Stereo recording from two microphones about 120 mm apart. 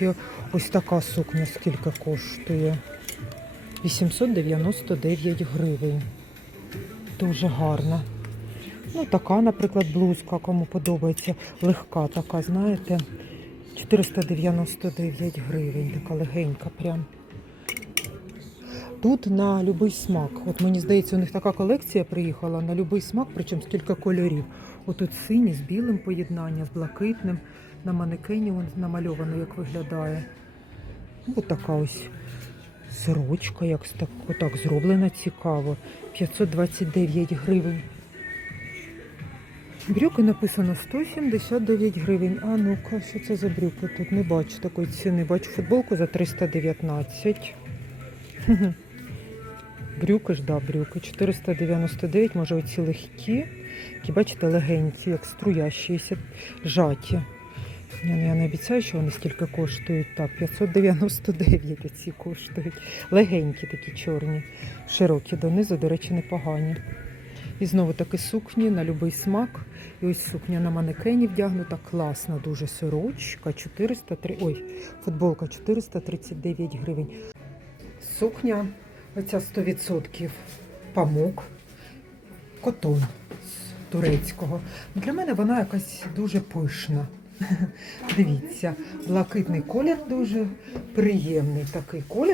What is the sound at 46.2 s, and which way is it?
Speech, 5° right (ahead or behind).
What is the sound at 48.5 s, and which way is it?
Speech, 20° right (ahead or behind).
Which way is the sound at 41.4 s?
35° right (ahead or behind).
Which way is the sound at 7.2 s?
10° left (ahead or behind).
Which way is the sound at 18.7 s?
35° right (ahead or behind).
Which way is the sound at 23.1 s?
40° right (ahead or behind).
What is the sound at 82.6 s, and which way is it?
Speech, centre (ahead or behind).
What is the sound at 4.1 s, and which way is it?
Speech, 50° right (ahead or behind).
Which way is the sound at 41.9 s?
15° right (ahead or behind).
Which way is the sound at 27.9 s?
5° right (ahead or behind).